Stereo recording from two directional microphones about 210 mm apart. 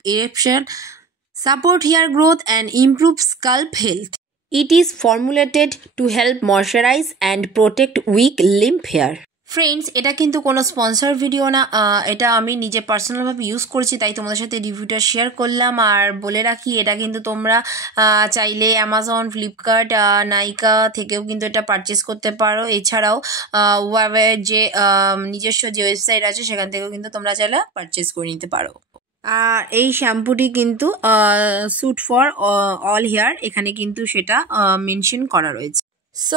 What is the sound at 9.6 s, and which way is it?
Speech, 15° right (ahead or behind).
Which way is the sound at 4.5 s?
Centre (ahead or behind).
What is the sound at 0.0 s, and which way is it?
Speech, 20° right (ahead or behind).